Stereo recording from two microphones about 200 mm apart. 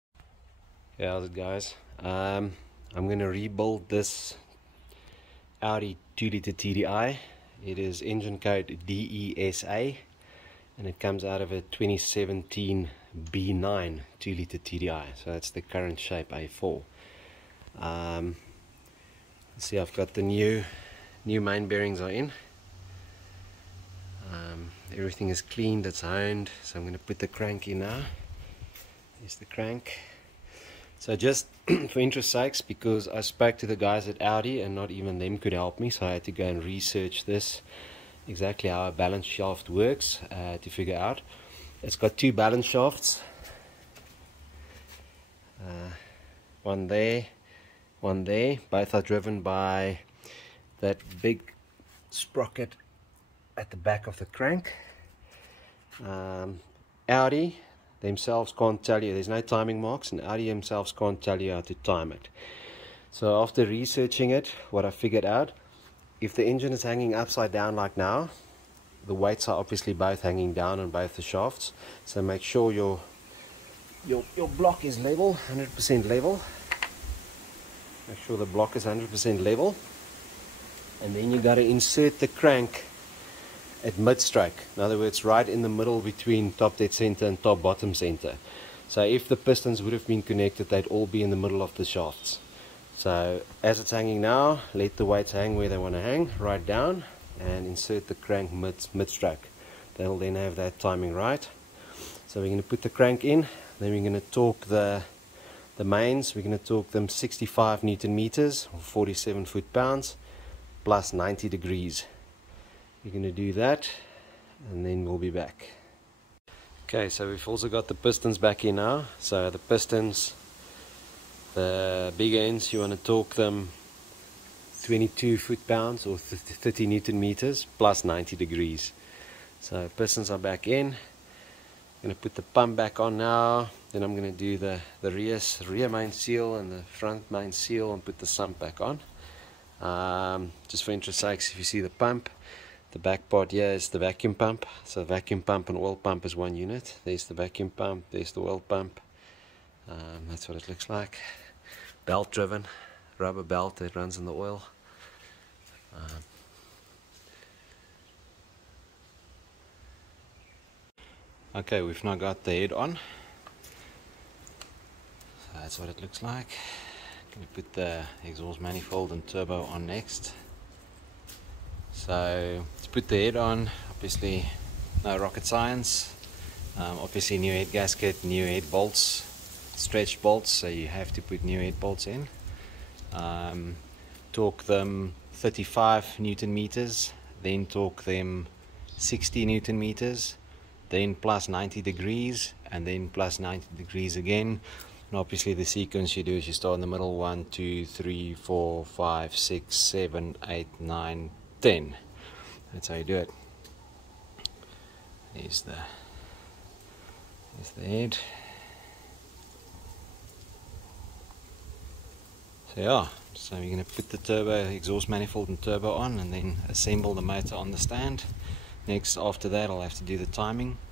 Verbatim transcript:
Hey, how's it, guys? Um, I'm going to rebuild this Audi two liter T D I. It is engine code D E S A and it comes out of a twenty seventeen B nine two liter T D I. So that's the current shape A four. Um, see, I've got the new new main bearings are in. Um, everything is cleaned, it's honed, so I'm going to put the crank in now. Here's the crank. So just for interest sakes, because I spoke to the guys at Audi and not even them could help me, so I had to go and research this, exactly how a balance shaft works, uh, to figure out. It's got two balance shafts, uh, one there, one there. Both are driven by that big sprocket at the back of the crank. Um, Audi themselves can't tell you, there's no timing marks, and Audi themselves can't tell you how to time it. So after researching it, what I figured out, if the engine is hanging upside down like now, the weights are obviously both hanging down on both the shafts. So make sure your your, your block is level, one hundred percent level. Make sure the block is one hundred percent level. And then you got to insert the crank at mid-stroke, in other words right in the middle between top dead center and top bottom center. So if the pistons would have been connected, they'd all be in the middle of the shafts. So as it's hanging now, let the weights hang where they want to hang, right down, and insert the crank mid, mid-stroke. They'll then have that timing right. So we're going to put the crank in, then we're going to torque the the mains. We're going to torque them sixty-five newton meters or forty-seven foot pounds plus ninety degrees. We're going to do that and then we'll be back. Okay, so we've also got the pistons back in now. So the pistons, the big ends, you want to torque them twenty-two foot pounds or thirty newton meters plus ninety degrees. So pistons are back in. I'm going to put the pump back on now. Then I'm going to do the, the rear, rear main seal and the front main seal and put the sump back on. Um, just for interest sakes, if you see the pump, the back part here is the vacuum pump. So vacuum pump and oil pump is one unit. There's the vacuum pump, there's the oil pump. Um, that's what it looks like. Belt driven, rubber belt that runs in the oil. Um, okay, we've now got the head on. So that's what it looks like. I'm going to put the exhaust manifold and turbo on next. So to put the head on, obviously no rocket science. Um, obviously new head gasket, new head bolts, stretched bolts, so you have to put new head bolts in. Um, torque them thirty-five newton meters, then torque them sixty newton meters, then plus ninety degrees, and then plus ninety degrees again. And obviously the sequence you do is you start in the middle, one, two, three, four, five, six, seven, eight, nine, ten. That's how you do it. There's the, there's the head. So yeah, so we're going to put the turbo, exhaust manifold and turbo on and then assemble the motor on the stand. Next, after that, I'll have to do the timing.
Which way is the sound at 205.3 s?
5° left (ahead or behind).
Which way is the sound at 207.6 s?
10° left (ahead or behind).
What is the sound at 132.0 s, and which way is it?
Speech, 5° left (ahead or behind).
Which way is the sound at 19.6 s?
Centre (ahead or behind).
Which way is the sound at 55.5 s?
10° left (ahead or behind).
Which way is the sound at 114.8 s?
5° left (ahead or behind).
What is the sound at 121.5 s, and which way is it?
Speech, 10° left (ahead or behind).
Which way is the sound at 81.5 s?
40° right (ahead or behind).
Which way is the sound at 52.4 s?
Centre (ahead or behind).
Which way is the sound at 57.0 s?
5° left (ahead or behind).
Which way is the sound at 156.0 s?
Centre (ahead or behind).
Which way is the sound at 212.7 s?
5° left (ahead or behind).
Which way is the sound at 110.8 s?
Centre (ahead or behind).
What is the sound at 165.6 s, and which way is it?
Speech, centre (ahead or behind).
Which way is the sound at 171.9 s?
Centre (ahead or behind).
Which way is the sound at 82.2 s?
Centre (ahead or behind).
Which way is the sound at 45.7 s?
5° left (ahead or behind).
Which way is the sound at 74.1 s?
30° right (ahead or behind).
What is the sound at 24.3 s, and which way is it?
Speech, 5° left (ahead or behind).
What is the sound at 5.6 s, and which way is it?
Speech, 5° left (ahead or behind).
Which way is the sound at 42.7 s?
10° right (ahead or behind).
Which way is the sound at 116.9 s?
5° left (ahead or behind).